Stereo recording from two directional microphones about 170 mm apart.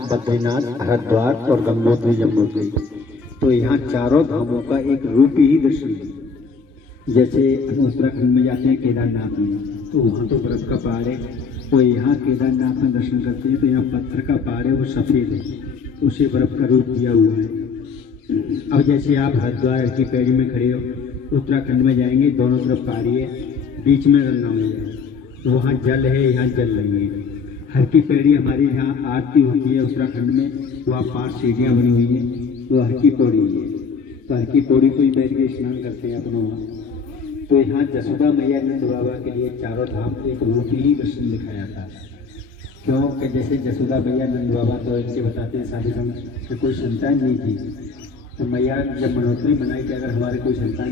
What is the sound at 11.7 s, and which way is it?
A man's voice, 80° left.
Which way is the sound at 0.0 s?
25° right (ahead or behind).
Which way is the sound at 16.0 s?
50° left (ahead or behind).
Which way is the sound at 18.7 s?
45° left (ahead or behind).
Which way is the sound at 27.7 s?
60° left (ahead or behind).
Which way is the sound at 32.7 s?
70° left (ahead or behind).